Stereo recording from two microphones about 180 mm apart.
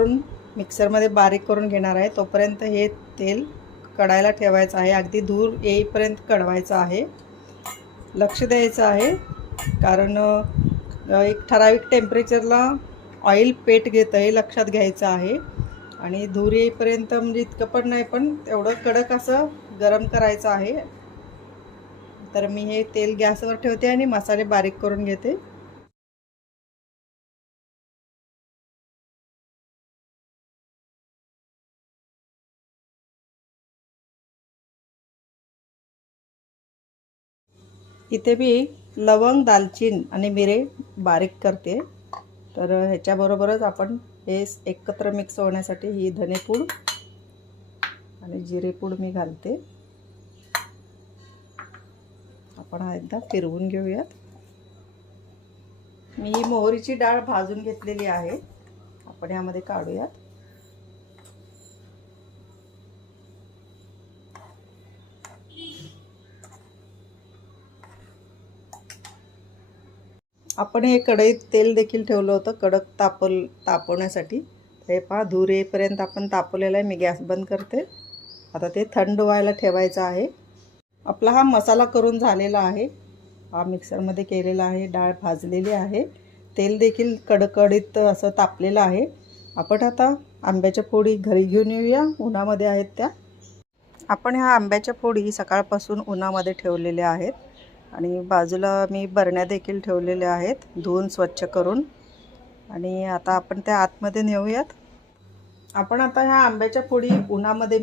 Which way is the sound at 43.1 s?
50° left (ahead or behind).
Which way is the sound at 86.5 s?
55° left (ahead or behind).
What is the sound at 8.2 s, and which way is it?
Speech, 65° left (ahead or behind).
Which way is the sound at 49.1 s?
40° left (ahead or behind).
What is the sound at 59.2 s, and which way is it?
Speech, 50° left (ahead or behind).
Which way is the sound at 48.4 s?
25° left (ahead or behind).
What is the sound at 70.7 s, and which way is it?
Speech, 35° left (ahead or behind).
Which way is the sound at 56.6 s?
50° left (ahead or behind).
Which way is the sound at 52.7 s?
50° left (ahead or behind).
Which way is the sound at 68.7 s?
Centre (ahead or behind).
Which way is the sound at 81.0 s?
55° left (ahead or behind).